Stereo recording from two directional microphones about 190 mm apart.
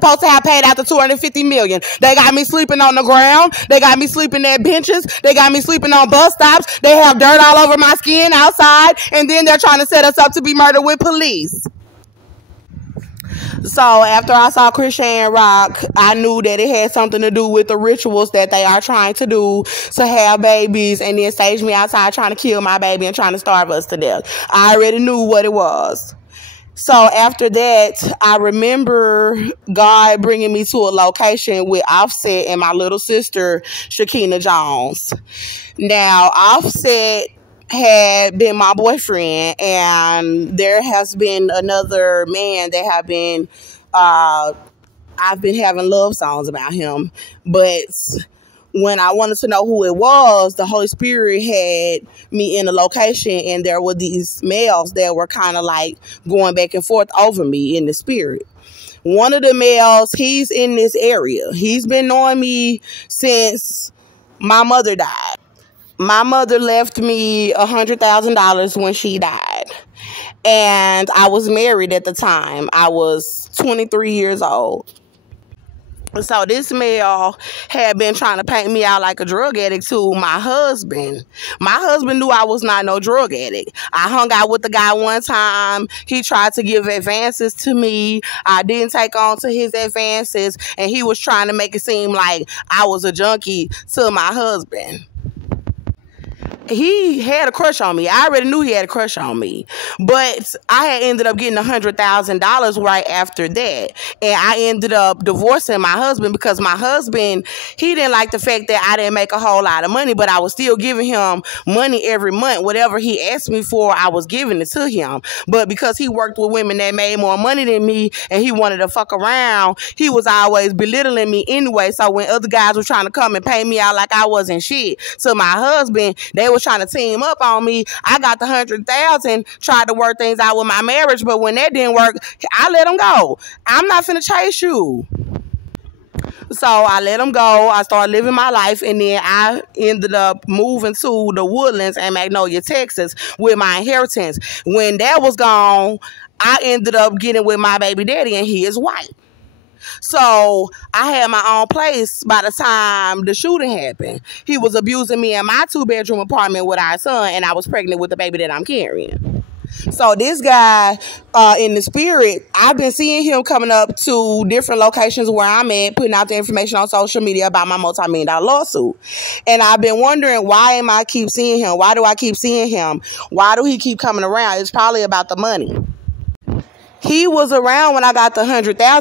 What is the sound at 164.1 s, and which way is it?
Speech, 70° left (ahead or behind).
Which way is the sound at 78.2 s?
45° left (ahead or behind).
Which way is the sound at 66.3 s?
15° left (ahead or behind).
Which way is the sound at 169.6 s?
45° left (ahead or behind).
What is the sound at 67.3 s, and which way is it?
Speech, 45° left (ahead or behind).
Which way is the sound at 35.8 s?
40° left (ahead or behind).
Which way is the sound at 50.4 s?
45° left (ahead or behind).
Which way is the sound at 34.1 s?
40° left (ahead or behind).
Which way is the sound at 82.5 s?
35° left (ahead or behind).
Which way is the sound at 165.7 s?
50° left (ahead or behind).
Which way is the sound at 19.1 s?
50° left (ahead or behind).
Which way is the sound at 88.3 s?
50° left (ahead or behind).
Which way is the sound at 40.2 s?
55° left (ahead or behind).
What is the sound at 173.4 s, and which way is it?
Speech, 10° right (ahead or behind).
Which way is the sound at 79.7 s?
65° left (ahead or behind).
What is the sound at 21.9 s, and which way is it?
A woman's voice, 30° left (ahead or behind).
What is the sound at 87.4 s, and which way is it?
Speech, 60° left (ahead or behind).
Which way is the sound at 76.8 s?
55° left (ahead or behind).